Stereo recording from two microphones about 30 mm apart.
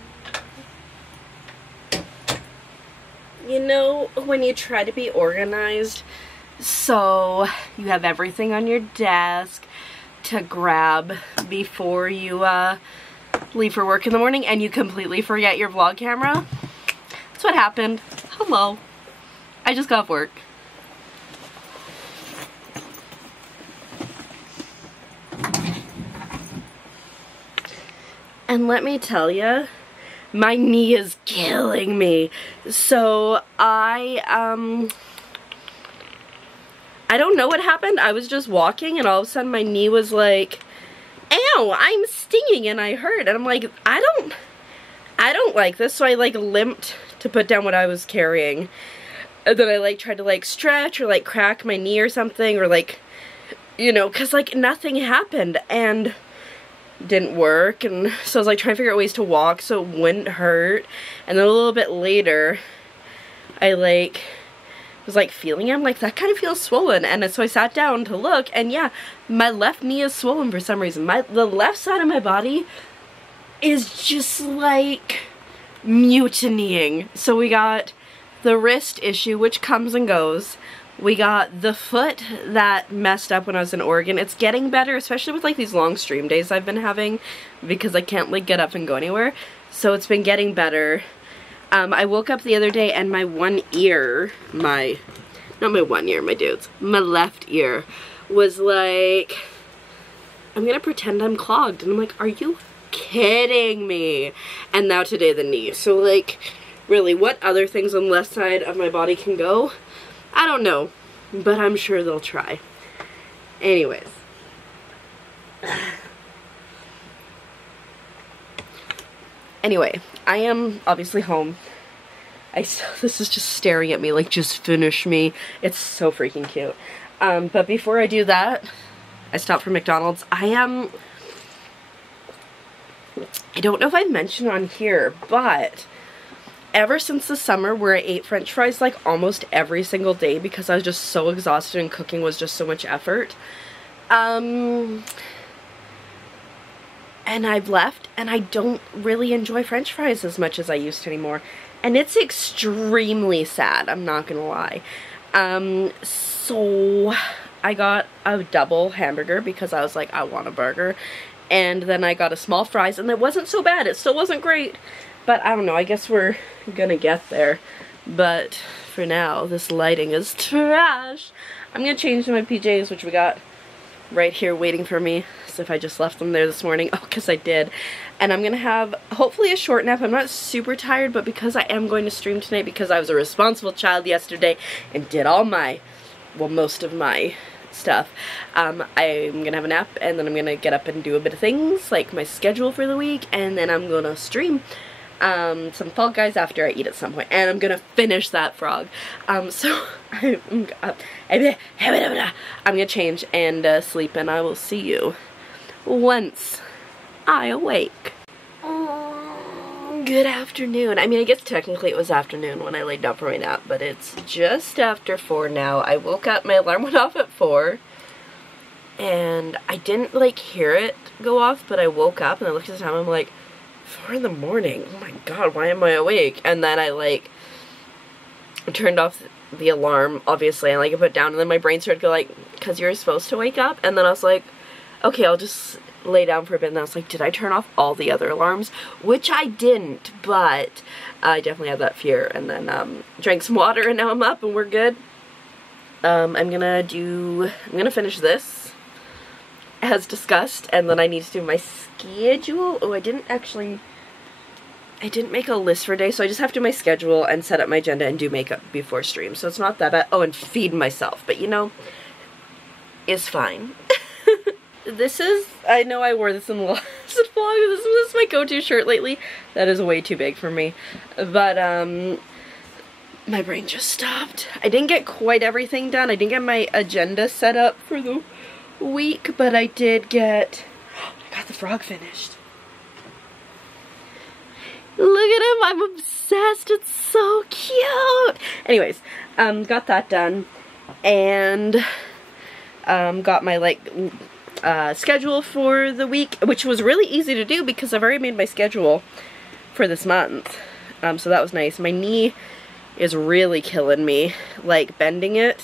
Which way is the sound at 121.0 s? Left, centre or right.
Centre.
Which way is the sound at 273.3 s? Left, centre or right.
Centre.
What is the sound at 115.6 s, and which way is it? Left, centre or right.
Throat clearing, left.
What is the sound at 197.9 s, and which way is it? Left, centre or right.
A woman's voice, centre.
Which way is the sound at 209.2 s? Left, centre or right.
Centre.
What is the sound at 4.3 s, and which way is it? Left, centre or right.
Speech, centre.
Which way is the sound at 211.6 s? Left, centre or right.
Centre.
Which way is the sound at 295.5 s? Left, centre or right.
Centre.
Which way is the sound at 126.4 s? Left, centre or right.
Right.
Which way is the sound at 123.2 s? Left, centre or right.
Centre.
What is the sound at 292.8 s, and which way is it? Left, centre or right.
Speech, centre.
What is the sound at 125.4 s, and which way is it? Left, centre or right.
Speech, centre.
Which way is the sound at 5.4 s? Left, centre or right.
Centre.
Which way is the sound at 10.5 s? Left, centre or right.
Centre.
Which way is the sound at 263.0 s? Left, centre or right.
Centre.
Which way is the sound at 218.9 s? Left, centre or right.
Centre.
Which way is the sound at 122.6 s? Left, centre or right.
Right.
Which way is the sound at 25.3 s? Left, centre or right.
Right.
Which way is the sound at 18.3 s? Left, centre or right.
Centre.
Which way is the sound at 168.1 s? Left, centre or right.
Centre.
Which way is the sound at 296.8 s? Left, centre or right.
Centre.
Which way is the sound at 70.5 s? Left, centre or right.
Centre.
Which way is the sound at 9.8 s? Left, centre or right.
Centre.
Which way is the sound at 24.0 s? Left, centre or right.
Right.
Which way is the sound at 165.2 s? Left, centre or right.
Centre.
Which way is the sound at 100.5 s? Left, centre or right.
Centre.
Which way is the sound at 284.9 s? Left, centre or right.
Left.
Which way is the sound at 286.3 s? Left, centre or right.
Centre.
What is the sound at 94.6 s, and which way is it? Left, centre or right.
Speech, centre.